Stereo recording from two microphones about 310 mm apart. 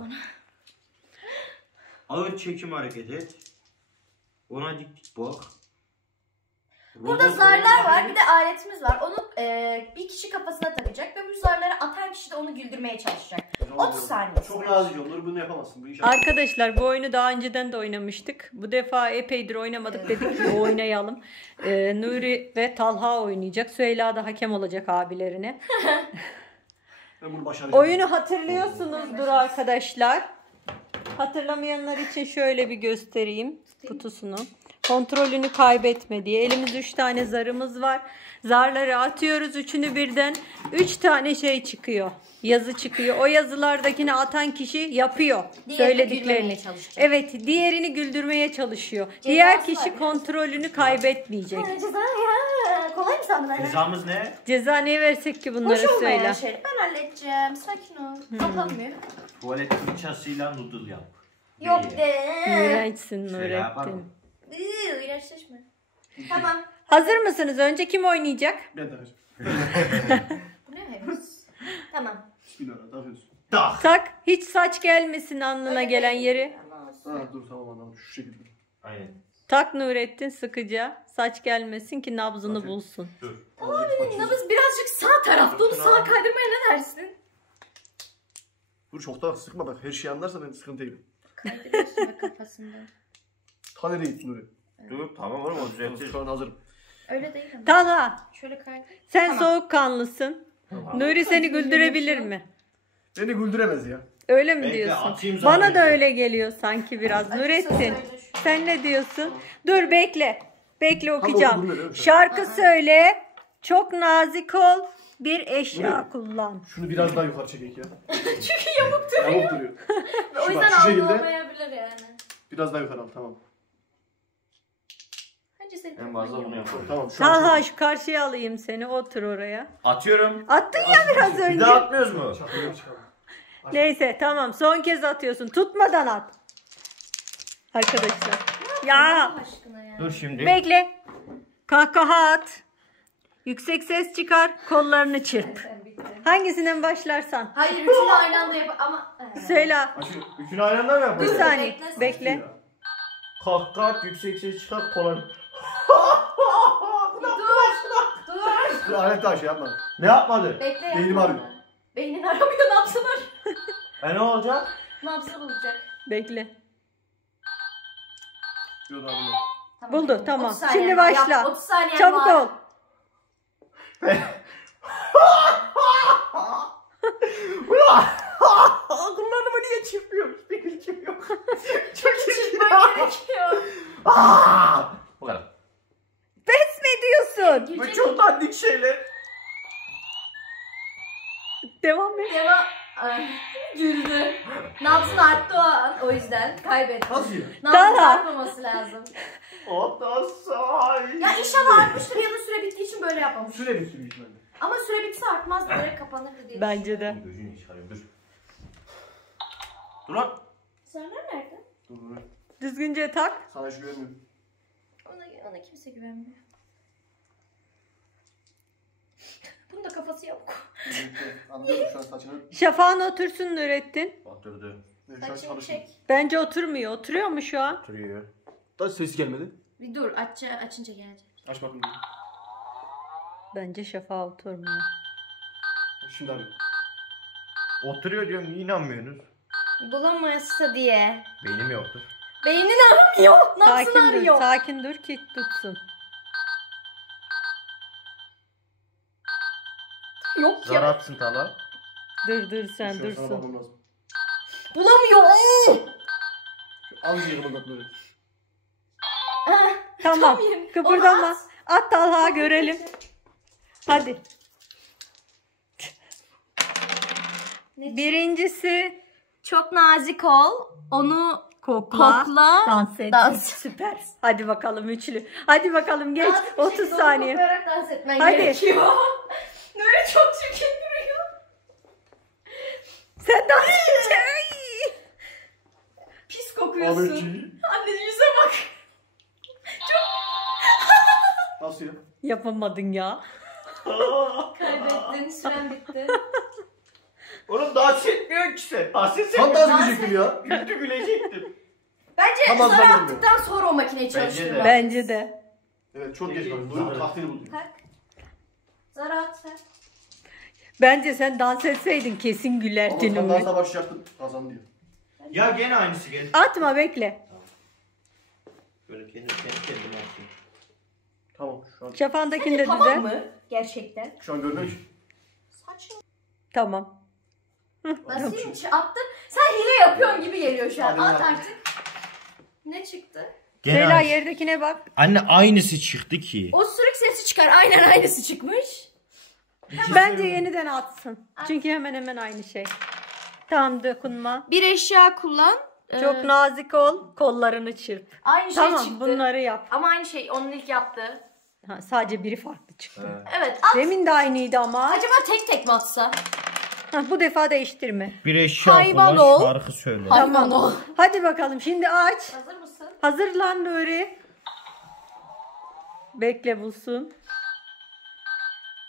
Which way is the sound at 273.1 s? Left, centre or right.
Centre.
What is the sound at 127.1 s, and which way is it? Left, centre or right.
A woman's voice, centre.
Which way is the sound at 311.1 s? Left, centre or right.
Centre.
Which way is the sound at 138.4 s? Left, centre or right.
Centre.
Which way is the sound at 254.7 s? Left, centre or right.
Right.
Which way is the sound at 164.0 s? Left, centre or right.
Centre.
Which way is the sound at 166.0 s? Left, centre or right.
Centre.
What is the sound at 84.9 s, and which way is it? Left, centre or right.
A woman's voice, right.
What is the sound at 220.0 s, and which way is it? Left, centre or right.
Speech, right.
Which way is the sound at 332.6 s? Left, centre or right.
Left.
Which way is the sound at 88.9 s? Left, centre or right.
Centre.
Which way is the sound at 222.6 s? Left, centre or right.
Centre.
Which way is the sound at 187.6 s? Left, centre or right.
Centre.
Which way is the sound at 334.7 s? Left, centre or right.
Right.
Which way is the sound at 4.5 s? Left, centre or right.
Centre.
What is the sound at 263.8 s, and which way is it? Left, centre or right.
A woman's voice, centre.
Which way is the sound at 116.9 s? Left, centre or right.
Centre.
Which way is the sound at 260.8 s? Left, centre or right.
Right.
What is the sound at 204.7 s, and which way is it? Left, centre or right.
A woman's voice, centre.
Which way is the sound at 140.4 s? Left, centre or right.
Centre.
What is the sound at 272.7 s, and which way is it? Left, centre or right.
A woman's voice, centre.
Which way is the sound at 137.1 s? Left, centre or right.
Centre.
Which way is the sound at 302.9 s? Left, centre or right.
Centre.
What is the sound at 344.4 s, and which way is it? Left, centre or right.
A woman's voice, left.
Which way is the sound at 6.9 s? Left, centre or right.
Centre.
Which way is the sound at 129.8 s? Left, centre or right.
Right.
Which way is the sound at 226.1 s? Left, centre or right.
Centre.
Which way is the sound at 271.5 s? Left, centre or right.
Centre.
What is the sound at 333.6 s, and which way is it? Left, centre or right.
A woman's voice, centre.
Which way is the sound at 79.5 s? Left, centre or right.
Centre.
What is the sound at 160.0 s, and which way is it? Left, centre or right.
Speech, centre.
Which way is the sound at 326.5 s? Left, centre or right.
Centre.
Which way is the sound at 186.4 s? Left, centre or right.
Centre.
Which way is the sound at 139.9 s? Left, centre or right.
Centre.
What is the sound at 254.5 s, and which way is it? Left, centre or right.
Music, right.